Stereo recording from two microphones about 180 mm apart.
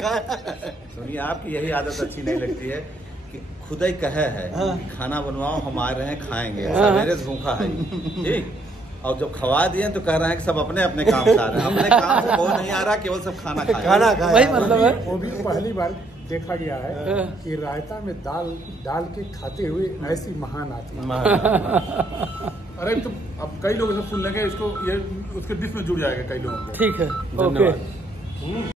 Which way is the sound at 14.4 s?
5° right (ahead or behind).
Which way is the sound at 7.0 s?
5° left (ahead or behind).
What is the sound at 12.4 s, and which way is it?
Speech, 5° left (ahead or behind).